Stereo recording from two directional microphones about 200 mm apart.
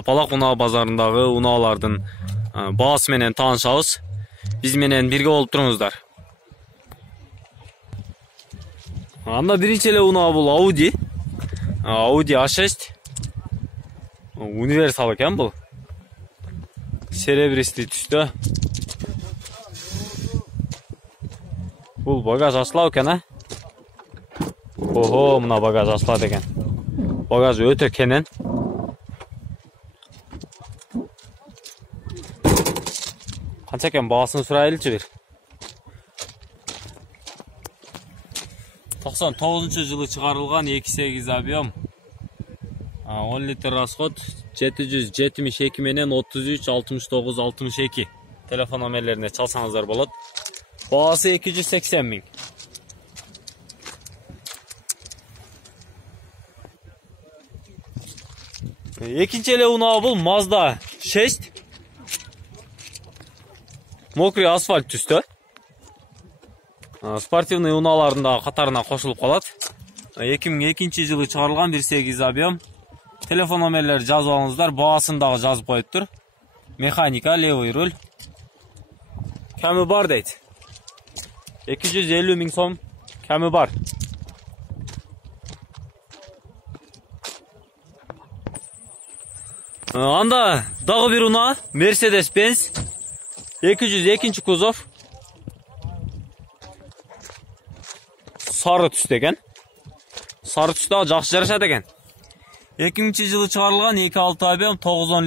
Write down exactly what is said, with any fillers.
Апалак унаа базарындагы унаалардын баасы менен таанышабыз. Биз менен бирге болуп туруңуздар. Анда биринчи эле унаа бул Audi. Audi а шесть. Универсал экен бул. Серебристый түстө. Бул багаж ачылат экен, а? Ого, мына багаж ачылат экен. Багаж өтө кенен. Канча экен баасын сурайлычы бир. токсон тогузунчу жылы чыгарылган эки сегиз объем. он литр расход, жети жүз жетимиш эки менен отуз үч алтымыш тогуз алтымыш эки. Телефон номерлерине чалсаңыздар болот. Баасы эки жүз сексен миң. Экинчи эле унаа бул Mazda шесть. Мокрый асфальт түстө. Спортивный унааларында катарына кошулуп калат. эки миң экинчи жылы чыгарылган бир сегиз объем. Телефон номерлери жазып алыңыздар, баасын дагы жазып коюптур. Механика, левый руль. Кеми бар дейт. эки жүз элүү миң сом кеми бар. Анда дагы бир унаа Mercedes-Benz эки жүз экинчи кузов. Сары түстө экен. Сары түстө жакшы жарашат экен. эки миңинчи жылы чыгарылган эки алты объем тогуз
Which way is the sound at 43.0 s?
35° left (ahead or behind).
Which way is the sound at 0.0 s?
Centre (ahead or behind).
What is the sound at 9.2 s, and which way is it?
Speech, 15° left (ahead or behind).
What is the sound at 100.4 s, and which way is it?
Speech, centre (ahead or behind).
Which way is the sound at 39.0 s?
25° left (ahead or behind).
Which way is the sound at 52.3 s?
15° left (ahead or behind).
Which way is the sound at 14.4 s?
Centre (ahead or behind).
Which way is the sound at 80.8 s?
10° left (ahead or behind).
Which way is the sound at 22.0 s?
Centre (ahead or behind).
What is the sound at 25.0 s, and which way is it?
Speech, centre (ahead or behind).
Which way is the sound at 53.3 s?
20° left (ahead or behind).